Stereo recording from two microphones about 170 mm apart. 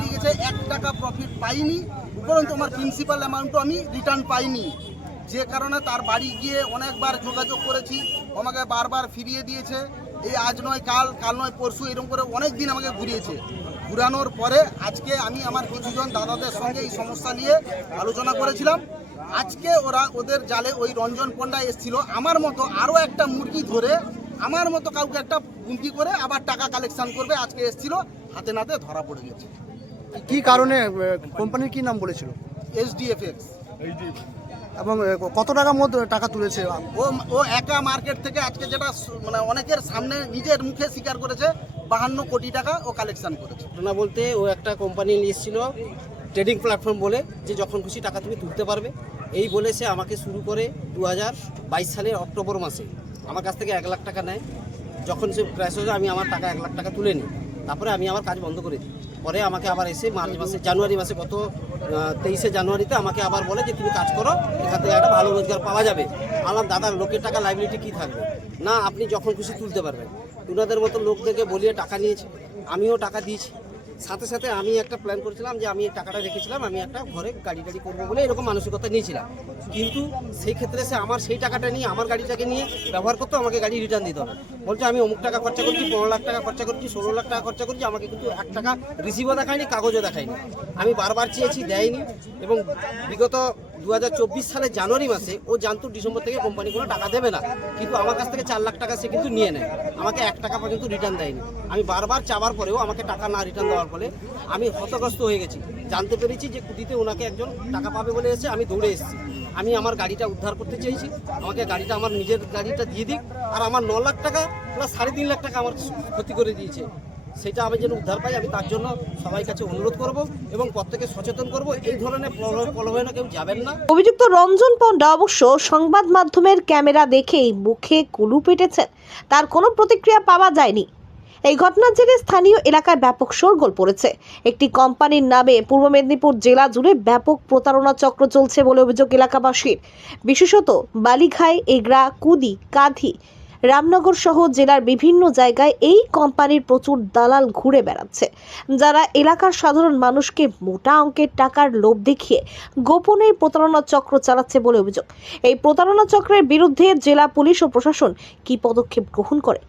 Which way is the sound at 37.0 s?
5° right (ahead or behind).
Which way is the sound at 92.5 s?
Centre (ahead or behind).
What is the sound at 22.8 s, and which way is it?
A man's voice, 10° right (ahead or behind).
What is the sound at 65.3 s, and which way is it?
Speech, centre (ahead or behind).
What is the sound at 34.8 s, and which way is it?
Speech, 20° right (ahead or behind).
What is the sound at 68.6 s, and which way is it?
Speech, centre (ahead or behind).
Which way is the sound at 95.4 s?
10° right (ahead or behind).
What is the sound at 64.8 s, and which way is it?
Speech, 25° right (ahead or behind).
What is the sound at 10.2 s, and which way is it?
Speech, 10° right (ahead or behind).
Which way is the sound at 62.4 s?
Centre (ahead or behind).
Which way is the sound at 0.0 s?
10° right (ahead or behind).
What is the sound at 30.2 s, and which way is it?
Speech, 25° right (ahead or behind).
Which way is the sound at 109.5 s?
5° right (ahead or behind).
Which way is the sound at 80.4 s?
Centre (ahead or behind).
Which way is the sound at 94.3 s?
30° right (ahead or behind).